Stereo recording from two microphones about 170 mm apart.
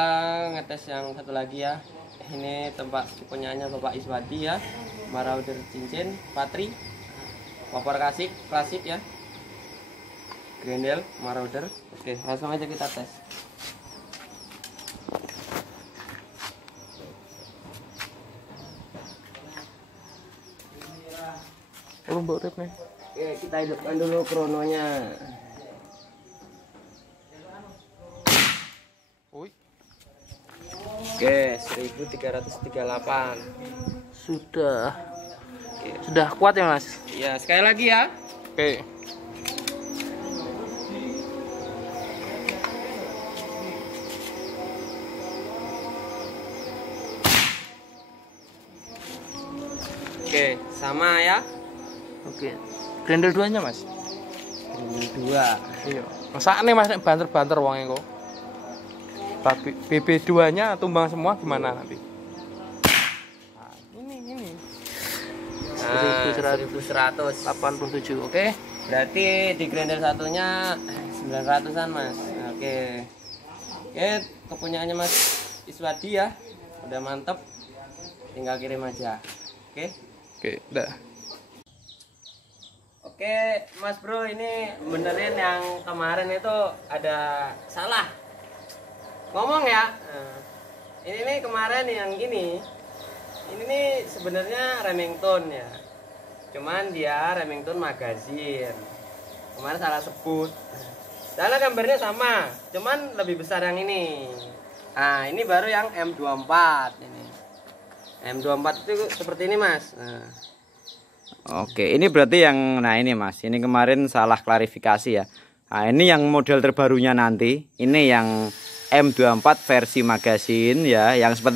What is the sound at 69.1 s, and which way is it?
Livestock, 10° right (ahead or behind).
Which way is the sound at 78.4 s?
5° left (ahead or behind).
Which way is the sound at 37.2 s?
35° right (ahead or behind).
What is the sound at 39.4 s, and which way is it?
Bird flight, 70° right (ahead or behind).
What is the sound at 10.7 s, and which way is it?
Speech, 5° right (ahead or behind).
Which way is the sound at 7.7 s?
5° right (ahead or behind).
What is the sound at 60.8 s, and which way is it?
Livestock, 5° right (ahead or behind).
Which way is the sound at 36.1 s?
5° left (ahead or behind).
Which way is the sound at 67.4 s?
10° left (ahead or behind).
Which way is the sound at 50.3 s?
35° right (ahead or behind).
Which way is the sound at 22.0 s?
Centre (ahead or behind).